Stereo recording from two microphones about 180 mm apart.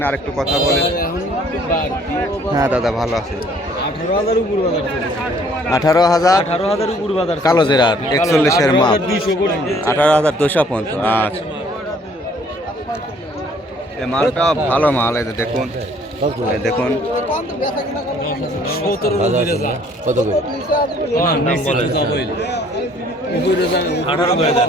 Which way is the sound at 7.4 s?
25° left (ahead or behind).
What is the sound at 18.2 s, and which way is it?
Speech, 55° left (ahead or behind).